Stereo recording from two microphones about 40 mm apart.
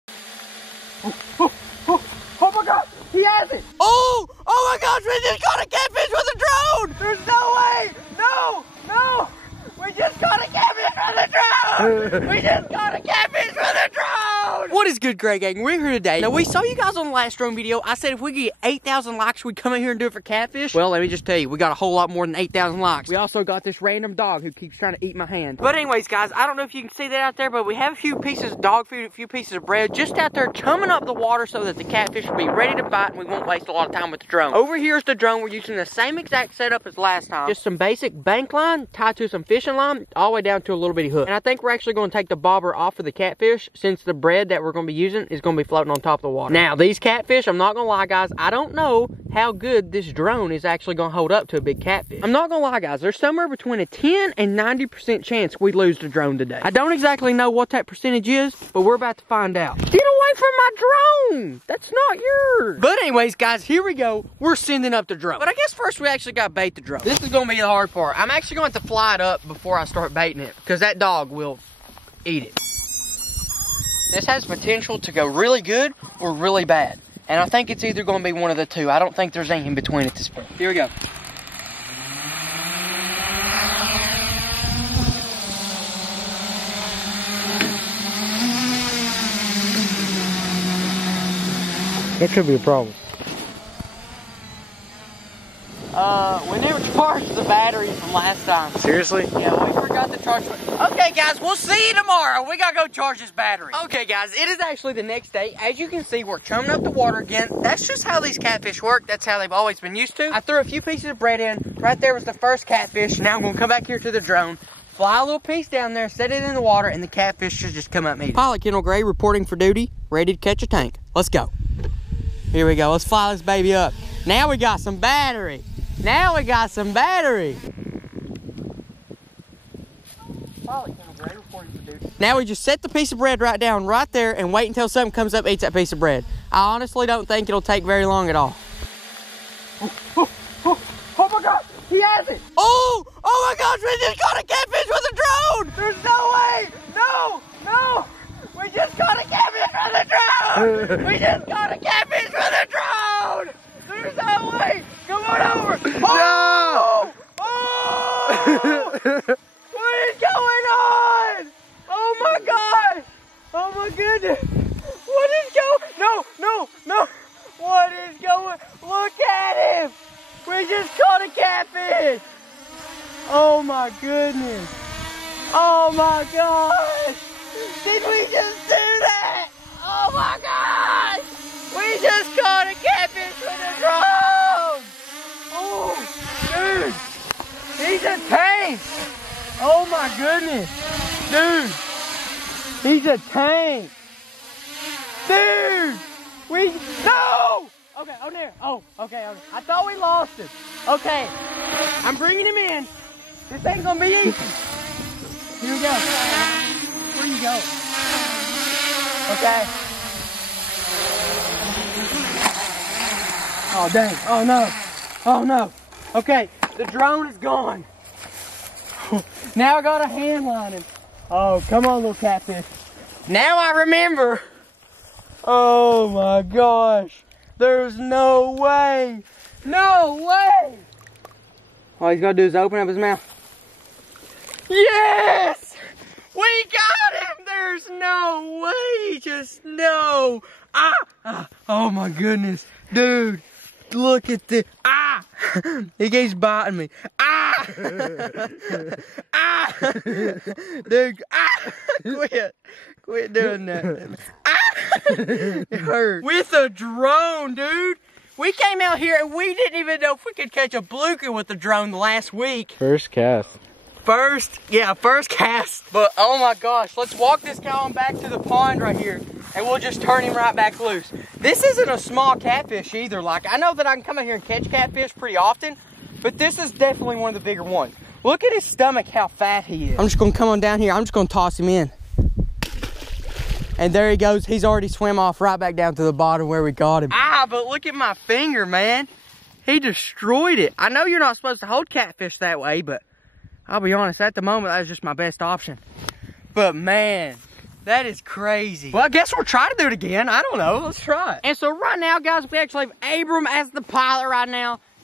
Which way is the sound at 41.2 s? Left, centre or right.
Left.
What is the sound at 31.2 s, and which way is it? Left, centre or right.
Speech, left.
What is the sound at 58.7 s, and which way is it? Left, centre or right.
Speech, left.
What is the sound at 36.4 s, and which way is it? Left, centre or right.
Speech, left.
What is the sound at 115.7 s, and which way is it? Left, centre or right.
Speech, left.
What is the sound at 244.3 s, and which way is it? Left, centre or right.
Speech, right.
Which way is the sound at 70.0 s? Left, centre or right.
Centre.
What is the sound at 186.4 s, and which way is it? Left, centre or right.
Insect, left.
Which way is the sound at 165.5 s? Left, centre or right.
Left.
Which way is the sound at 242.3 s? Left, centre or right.
Right.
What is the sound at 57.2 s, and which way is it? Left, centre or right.
Speech, left.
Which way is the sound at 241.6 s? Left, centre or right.
Right.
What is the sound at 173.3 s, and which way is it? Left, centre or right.
Speech, left.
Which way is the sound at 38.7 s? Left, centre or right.
Centre.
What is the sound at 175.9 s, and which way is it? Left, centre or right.
Speech, left.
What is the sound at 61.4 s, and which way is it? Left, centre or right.
Speech, left.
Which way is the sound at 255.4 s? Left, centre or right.
Right.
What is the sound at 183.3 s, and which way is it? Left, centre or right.
Music, left.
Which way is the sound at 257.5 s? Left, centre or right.
Right.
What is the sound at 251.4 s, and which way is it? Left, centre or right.
Speech, right.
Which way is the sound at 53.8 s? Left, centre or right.
Centre.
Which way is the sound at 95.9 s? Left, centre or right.
Right.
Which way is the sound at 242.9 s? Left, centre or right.
Right.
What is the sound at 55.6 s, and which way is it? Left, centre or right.
Speech, left.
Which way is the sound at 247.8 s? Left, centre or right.
Right.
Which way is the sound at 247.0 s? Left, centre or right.
Right.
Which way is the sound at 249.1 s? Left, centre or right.
Right.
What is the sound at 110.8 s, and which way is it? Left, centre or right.
Speech, left.